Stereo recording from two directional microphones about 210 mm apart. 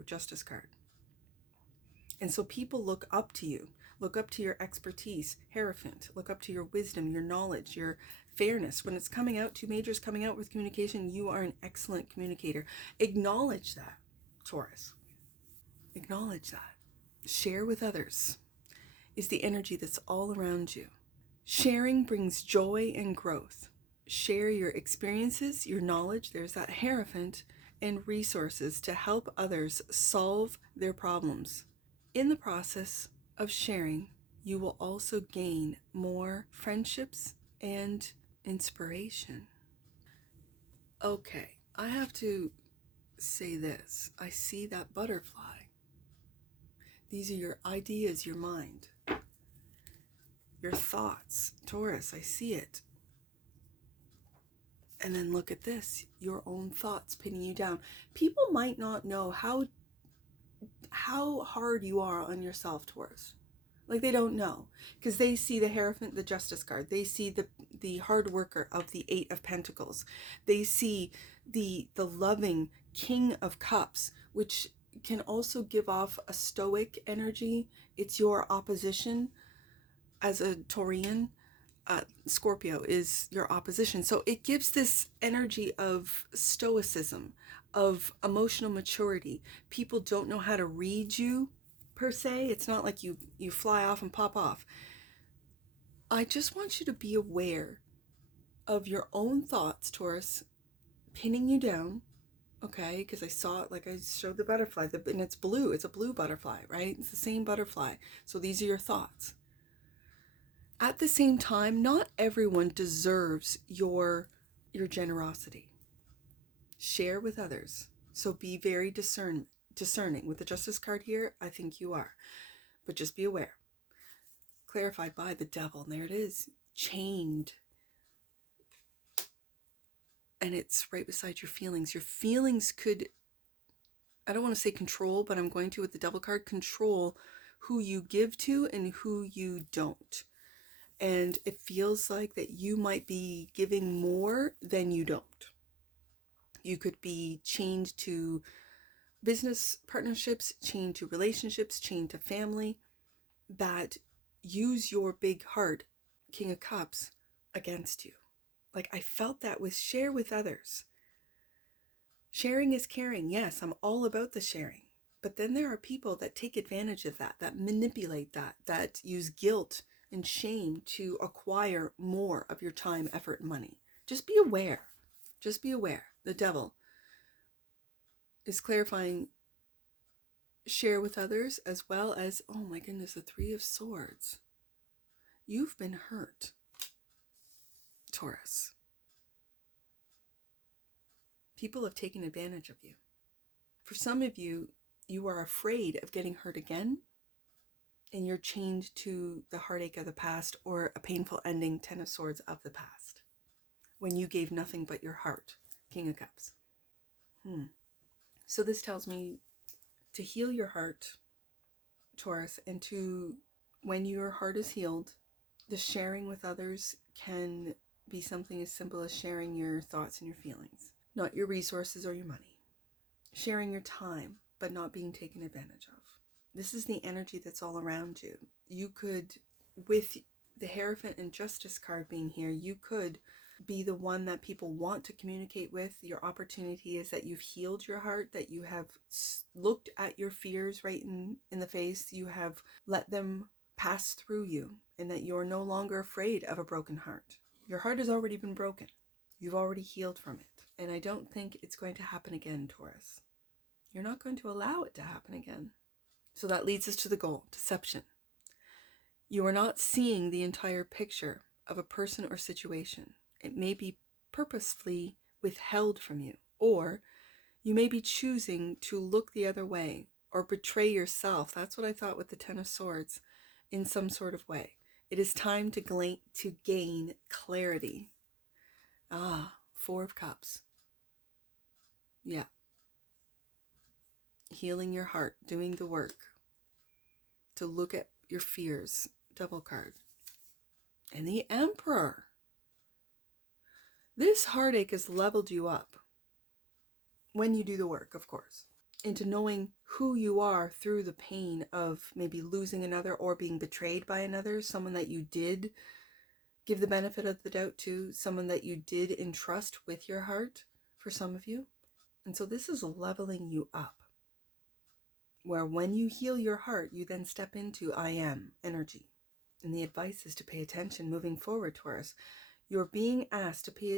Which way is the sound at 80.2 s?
40° right (ahead or behind).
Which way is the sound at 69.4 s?
35° right (ahead or behind).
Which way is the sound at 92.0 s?
30° right (ahead or behind).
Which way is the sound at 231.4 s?
25° right (ahead or behind).